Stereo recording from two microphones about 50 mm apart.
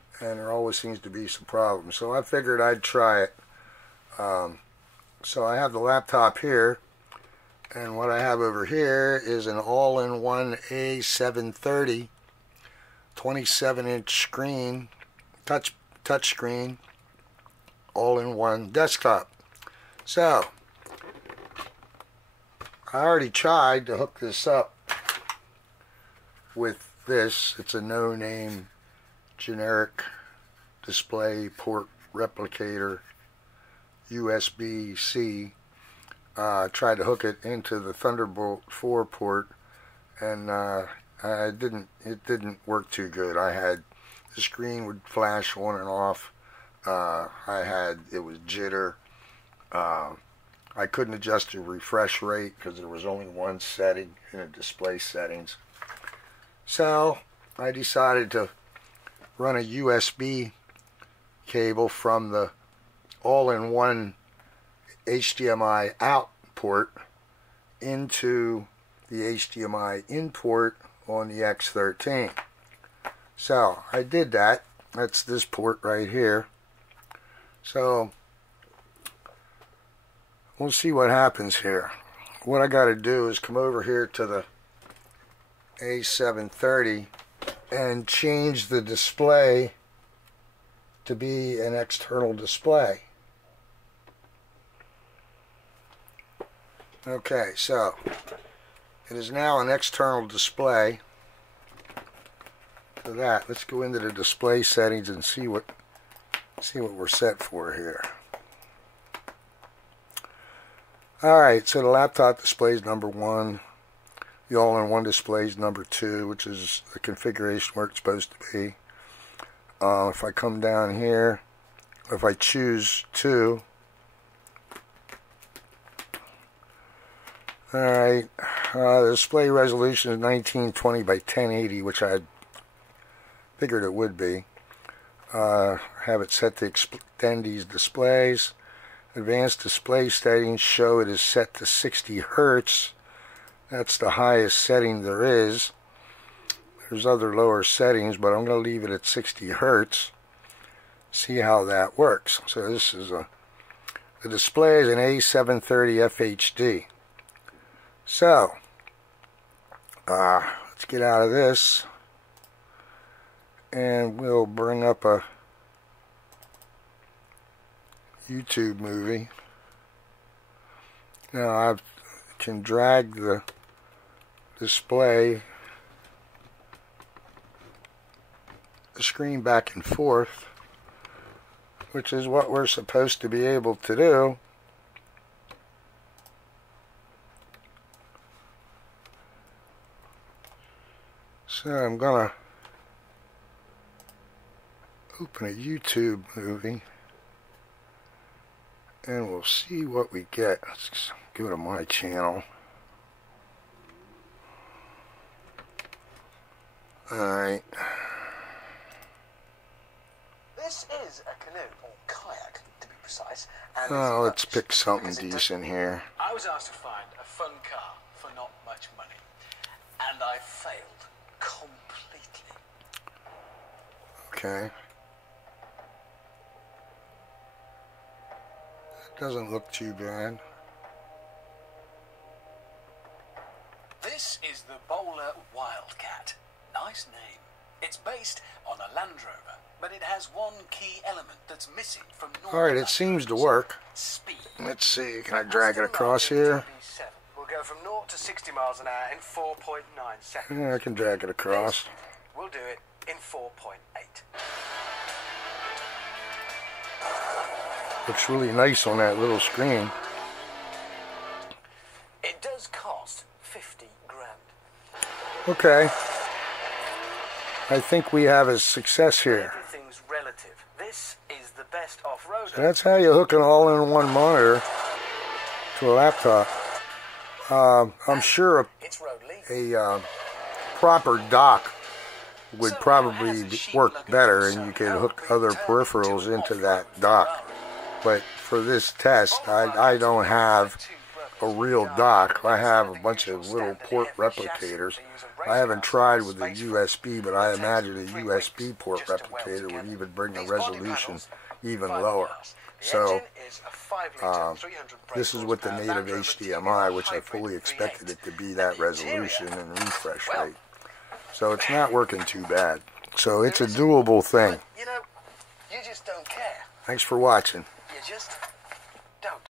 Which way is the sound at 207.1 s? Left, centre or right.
Centre.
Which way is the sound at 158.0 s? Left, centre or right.
Left.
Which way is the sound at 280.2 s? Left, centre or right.
Centre.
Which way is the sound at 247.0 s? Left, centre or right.
Left.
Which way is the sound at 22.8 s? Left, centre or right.
Centre.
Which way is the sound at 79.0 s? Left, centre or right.
Left.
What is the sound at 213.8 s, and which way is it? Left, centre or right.
Speech, centre.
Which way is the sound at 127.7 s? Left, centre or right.
Left.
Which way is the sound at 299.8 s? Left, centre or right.
Left.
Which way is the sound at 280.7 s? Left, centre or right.
Left.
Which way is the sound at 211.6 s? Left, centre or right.
Left.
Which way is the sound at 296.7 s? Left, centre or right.
Left.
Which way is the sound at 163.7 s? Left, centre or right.
Left.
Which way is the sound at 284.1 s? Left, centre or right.
Left.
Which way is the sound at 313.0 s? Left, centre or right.
Left.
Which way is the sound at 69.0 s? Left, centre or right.
Left.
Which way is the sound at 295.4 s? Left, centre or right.
Left.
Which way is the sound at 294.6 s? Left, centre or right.
Left.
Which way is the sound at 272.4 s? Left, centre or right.
Left.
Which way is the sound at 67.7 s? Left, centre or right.
Left.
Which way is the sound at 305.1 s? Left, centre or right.
Left.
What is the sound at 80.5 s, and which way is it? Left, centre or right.
Speech, left.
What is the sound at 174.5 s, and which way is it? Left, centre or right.
Speech, left.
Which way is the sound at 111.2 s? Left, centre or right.
Left.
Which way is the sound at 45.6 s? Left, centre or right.
Centre.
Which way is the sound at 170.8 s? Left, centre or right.
Left.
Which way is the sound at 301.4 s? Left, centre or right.
Left.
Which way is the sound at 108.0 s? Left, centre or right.
Left.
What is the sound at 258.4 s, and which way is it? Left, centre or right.
Speech, left.